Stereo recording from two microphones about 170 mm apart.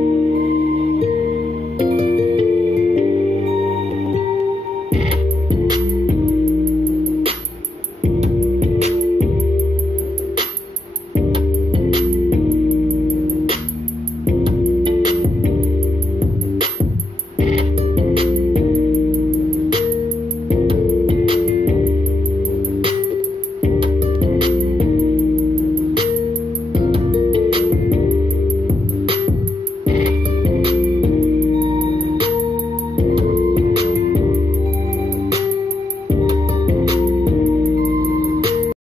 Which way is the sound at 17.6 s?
35° right (ahead or behind).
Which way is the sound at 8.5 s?
40° right (ahead or behind).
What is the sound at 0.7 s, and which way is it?
Music, 35° right (ahead or behind).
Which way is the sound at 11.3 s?
30° right (ahead or behind).